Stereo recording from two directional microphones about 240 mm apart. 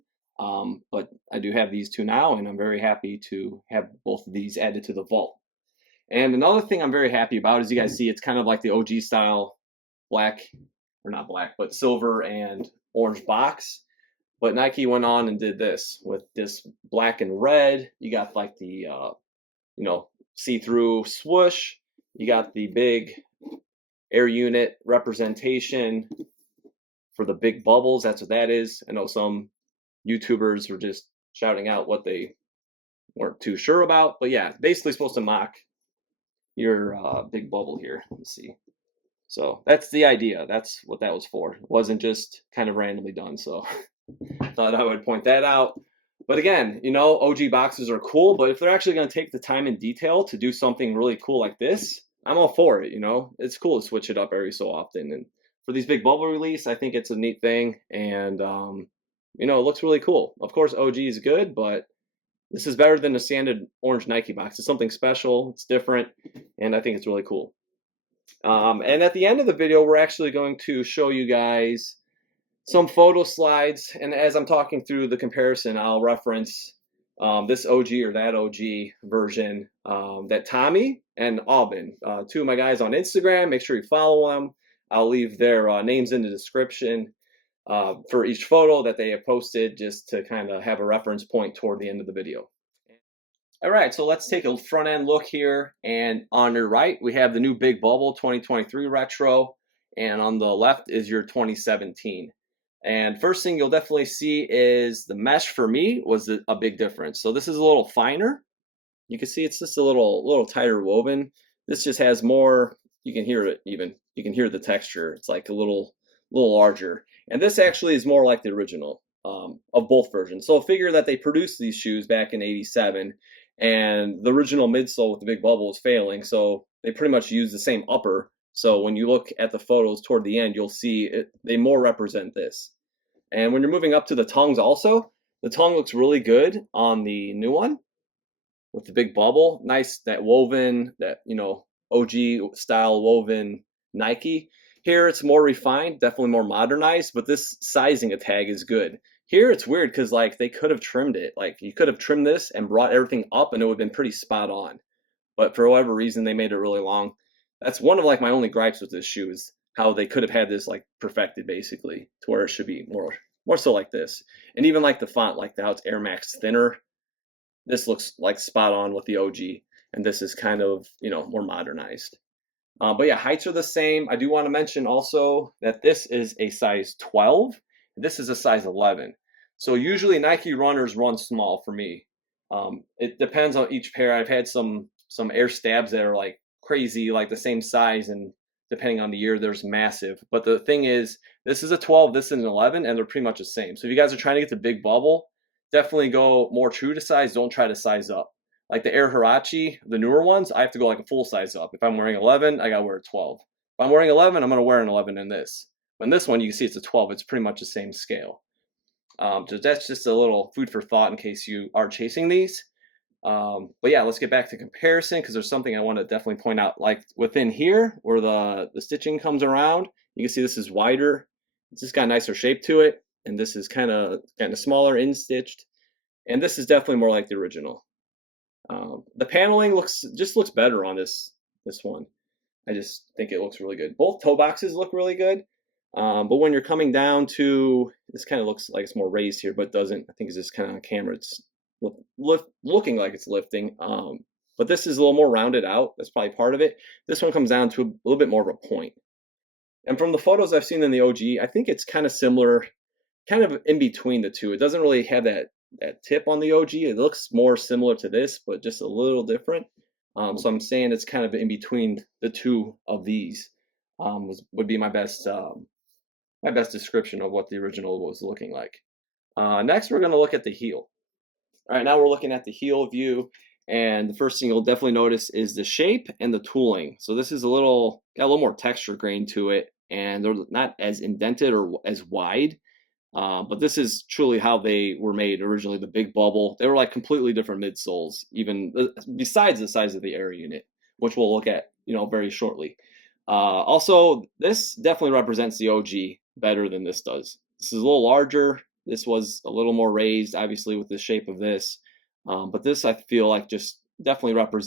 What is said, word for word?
Um, but I do have these two now, and I'm very happy to have both of these added to the vault. And another thing I'm very happy about is you guys see it's kind of like the O G style black, or not black, but silver and orange box. But Nike went on and did this with this black and red. You got like the, uh, you know, see-through swoosh. You got the big air unit representation for the big bubbles. That's what that is. I know some YouTubers were just shouting out what they weren't too sure about. But yeah, basically supposed to mock your uh, big bubble here. Let's see. So that's the idea. That's what that was for. It wasn't just kind of randomly done. So thought I would point that out. But again, you know, O G boxes are cool, but if they're actually going to take the time and detail to do something really cool like this, I'm all for it. You know, it's cool to switch it up every so often. And for these big bubble release, I think it's a neat thing. And, um, you know, it looks really cool. Of course, O G is good, but this is better than the standard orange Nike box. It's something special. It's different. And I think it's really cool. Um, and at the end of the video, we're actually going to show you guys some photo slides, and as I'm talking through the comparison, I'll reference um, this O G or that O G version um, that Tommy and Aubin, uh, two of my guys on Instagram, make sure you follow them. I'll leave their uh, names in the description uh, for each photo that they have posted, just to kind of have a reference point toward the end of the video. All right, so let's take a front end look here, and on your right we have the new Big Bubble twenty twenty-three Retro, and on the left is your twenty seventeen. And first thing you'll definitely see is the mesh for me was a big difference. So this is a little finer. You can see it's just a little little tighter woven. This just has more, you can hear it even. You can hear the texture. It's like a little little larger. And this actually is more like the original um, of both versions. So figure that they produced these shoes back in eighty-seven, and the original midsole with the Big Bubble was failing. So they pretty much used the same upper. So when you look at the photos toward the end, you'll see it, they more represent this. And when you're moving up to the tongues also, the tongue looks really good on the new one with the Big Bubble. Nice, that woven, that, you know, O G style woven Nike. Here it's more refined, definitely more modernized, but this sizing of tag is good. Here it's weird because like they could have trimmed it. Like you could have trimmed this and brought everything up and it would have been pretty spot on. But for whatever reason, they made it really long. That's one of like my only gripes with this shoe, is how they could have had this like perfected basically to where it should be more more so like this. And even like the font, like how it's Air Max thinner, this looks like spot on with the O G, and this is kind of, you know, more modernized. Uh, but yeah, heights are the same. I do want to mention also that this is a size twelve. This is a size eleven. So usually Nike runners run small for me. Um, it depends on each pair. I've had some some Air Stabs that are like crazy, like the same size, and depending on the year, there's massive. But the thing is, this is a twelve, this is an eleven, and they're pretty much the same. So if you guys are trying to get the big bubble, definitely go more true to size. Don't try to size up. Like the Air Huarache, the newer ones, I have to go like a full size up. If I'm wearing eleven, I gotta wear a twelve. If I'm wearing eleven, I'm gonna wear an eleven in this. But in this one, you can see it's a twelve. It's pretty much the same scale. Um, so that's just a little food for thought in case you are chasing these. Um, but yeah, let's get back to comparison, because there's something I want to definitely point out. Like within here, where the, the stitching comes around, you can see this is wider. It's just got a nicer shape to it. And this is kind of kind of smaller, in-stitched. And this is definitely more like the original. Um, the paneling looks just looks better on this this one. I just think it looks really good. Both toe boxes look really good. Um, but when you're coming down to, this kind of looks like it's more raised here, but doesn't. I think it's just kind of on camera. It's look, look, looking like it's lifting. Um, but this is a little more rounded out. That's probably part of it. This one comes down to a little bit more of a point. And from the photos I've seen in the O G, I think it's kind of similar, kind of in between the two. It doesn't really have that, that tip on the O G. It looks more similar to this, but just a little different. Um, so I'm saying it's kind of in between the two of these. Um, was, would be my best um, my best description of what the original was looking like. Uh, next, we're going to look at the heel. All right, now we're looking at the heel view, and the first thing you'll definitely notice is the shape and the tooling. So this is a little got a little more texture grain to it, and they're not as indented or as wide. Uh, but this is truly how they were made originally. The big bubble, they were like completely different midsoles, even besides the size of the Air unit, which we'll look at, you know, very shortly. Uh, also, this definitely represents the O G better than this does. This is a little larger. This was a little more raised, obviously, with the shape of this. Um, but this, I feel like, just definitely represents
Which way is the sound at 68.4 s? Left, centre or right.
Right.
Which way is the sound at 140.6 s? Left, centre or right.
Right.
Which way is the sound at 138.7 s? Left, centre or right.
Right.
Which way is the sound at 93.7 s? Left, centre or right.
Right.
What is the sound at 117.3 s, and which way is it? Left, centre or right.
Speech, right.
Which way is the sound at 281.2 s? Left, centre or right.
Right.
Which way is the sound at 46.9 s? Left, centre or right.
Right.